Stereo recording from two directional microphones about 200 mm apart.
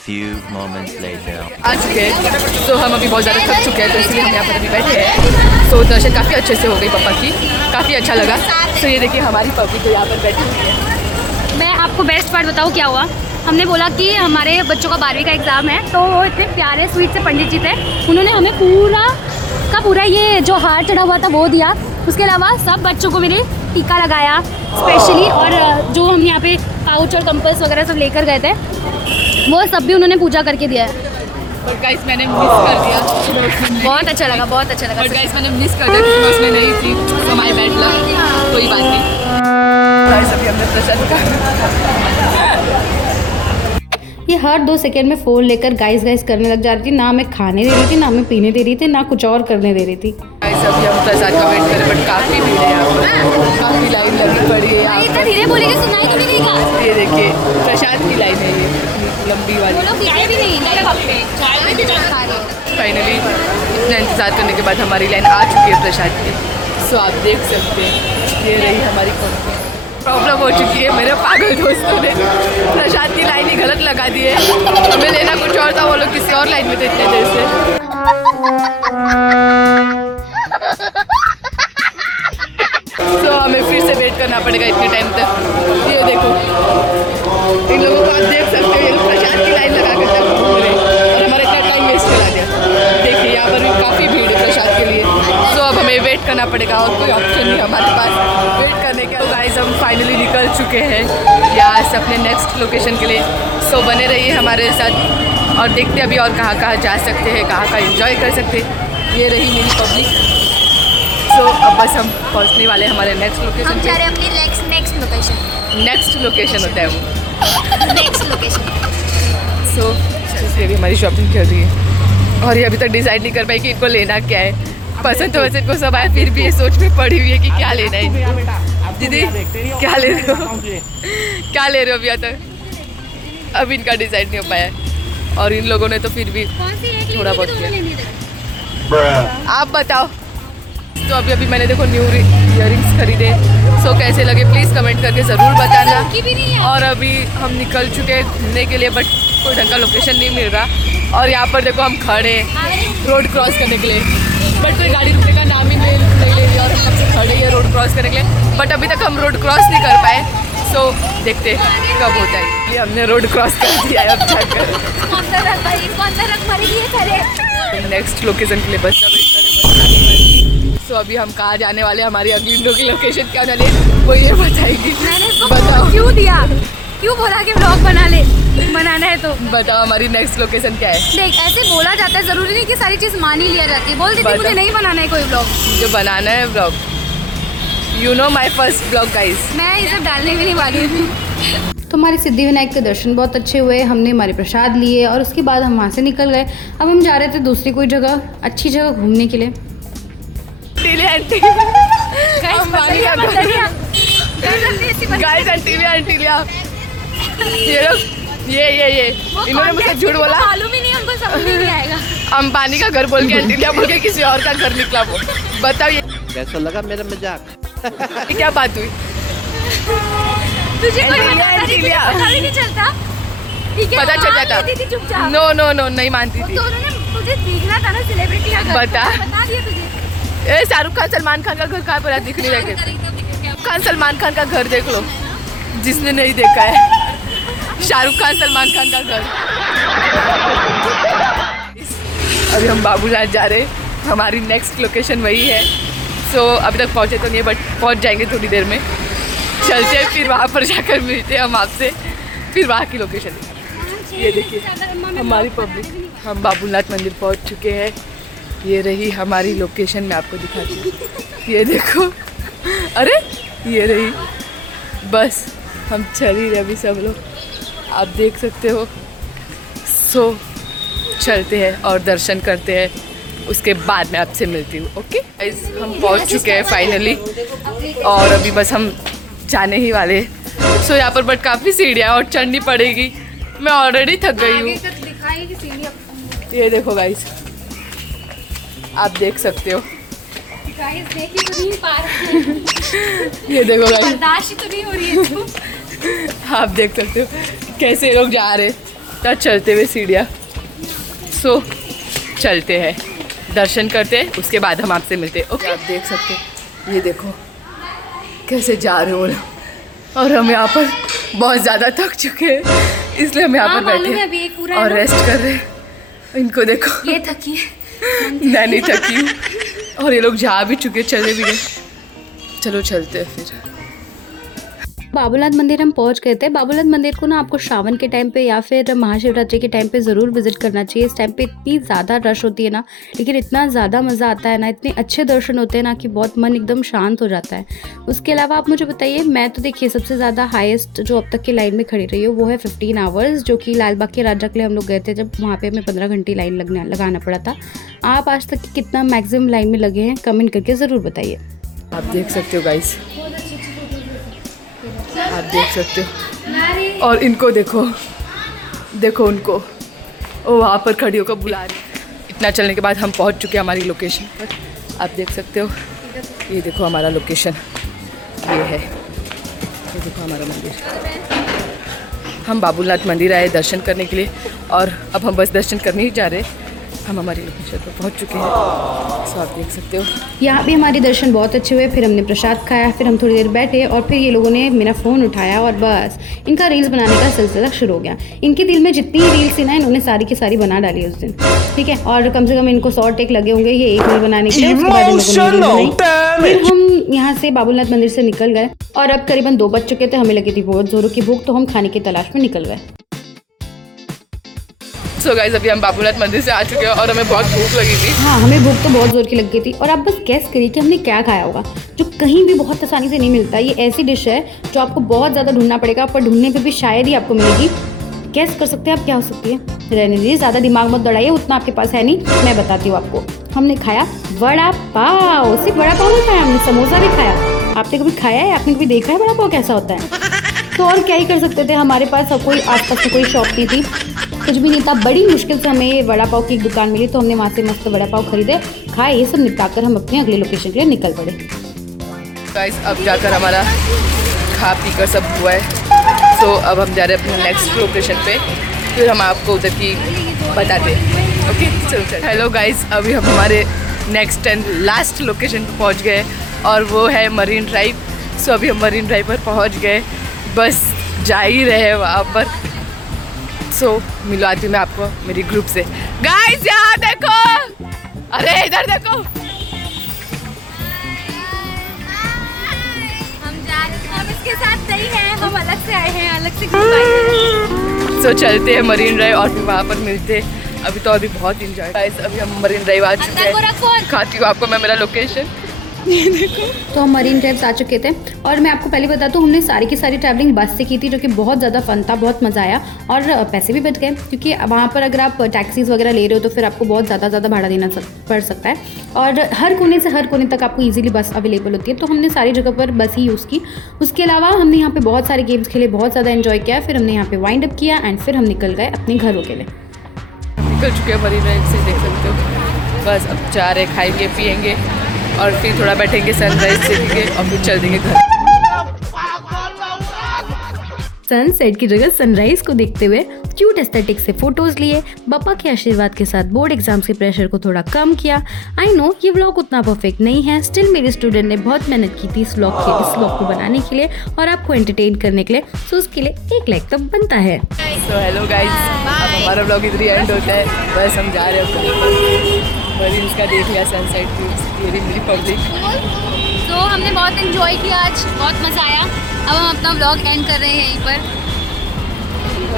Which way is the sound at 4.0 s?
45° right (ahead or behind).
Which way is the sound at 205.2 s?
10° left (ahead or behind).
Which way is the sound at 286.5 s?
25° left (ahead or behind).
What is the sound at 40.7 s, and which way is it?
Speech, 15° left (ahead or behind).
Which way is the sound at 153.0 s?
15° left (ahead or behind).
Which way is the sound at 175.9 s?
15° right (ahead or behind).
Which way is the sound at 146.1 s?
40° right (ahead or behind).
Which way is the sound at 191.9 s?
40° left (ahead or behind).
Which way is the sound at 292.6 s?
Centre (ahead or behind).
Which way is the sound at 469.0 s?
25° left (ahead or behind).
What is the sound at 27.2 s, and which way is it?
Speech, 25° left (ahead or behind).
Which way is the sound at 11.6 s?
20° right (ahead or behind).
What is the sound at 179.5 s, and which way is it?
Speech, 20° left (ahead or behind).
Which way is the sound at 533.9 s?
60° left (ahead or behind).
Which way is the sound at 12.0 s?
5° left (ahead or behind).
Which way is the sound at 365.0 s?
20° right (ahead or behind).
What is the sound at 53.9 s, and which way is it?
Speech, 20° left (ahead or behind).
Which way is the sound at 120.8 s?
10° right (ahead or behind).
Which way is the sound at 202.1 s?
20° left (ahead or behind).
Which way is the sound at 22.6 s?
30° left (ahead or behind).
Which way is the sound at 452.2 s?
Centre (ahead or behind).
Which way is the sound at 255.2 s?
25° left (ahead or behind).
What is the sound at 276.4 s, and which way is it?
Speech, centre (ahead or behind).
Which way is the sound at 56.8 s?
40° left (ahead or behind).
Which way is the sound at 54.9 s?
10° right (ahead or behind).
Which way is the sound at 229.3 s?
15° right (ahead or behind).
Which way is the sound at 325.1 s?
50° left (ahead or behind).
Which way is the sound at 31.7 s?
45° right (ahead or behind).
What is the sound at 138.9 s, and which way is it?
Speech, centre (ahead or behind).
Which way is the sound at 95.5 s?
5° left (ahead or behind).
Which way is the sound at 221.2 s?
15° left (ahead or behind).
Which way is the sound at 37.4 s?
25° right (ahead or behind).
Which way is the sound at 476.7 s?
Centre (ahead or behind).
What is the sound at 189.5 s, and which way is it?
Speech, 15° right (ahead or behind).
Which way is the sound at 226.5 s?
15° right (ahead or behind).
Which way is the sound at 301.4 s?
Centre (ahead or behind).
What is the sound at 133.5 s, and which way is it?
Speech, centre (ahead or behind).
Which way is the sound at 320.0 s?
10° left (ahead or behind).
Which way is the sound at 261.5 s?
15° left (ahead or behind).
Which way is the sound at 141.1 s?
5° left (ahead or behind).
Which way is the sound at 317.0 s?
10° left (ahead or behind).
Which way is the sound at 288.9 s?
15° left (ahead or behind).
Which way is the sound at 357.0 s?
5° left (ahead or behind).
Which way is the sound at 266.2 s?
35° left (ahead or behind).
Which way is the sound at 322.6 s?
20° right (ahead or behind).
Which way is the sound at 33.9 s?
5° left (ahead or behind).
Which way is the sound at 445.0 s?
5° left (ahead or behind).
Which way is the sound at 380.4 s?
40° left (ahead or behind).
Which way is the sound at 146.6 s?
10° right (ahead or behind).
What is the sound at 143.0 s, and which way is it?
Speech, 10° right (ahead or behind).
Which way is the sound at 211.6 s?
15° right (ahead or behind).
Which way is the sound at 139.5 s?
15° right (ahead or behind).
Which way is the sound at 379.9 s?
25° left (ahead or behind).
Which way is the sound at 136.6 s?
60° right (ahead or behind).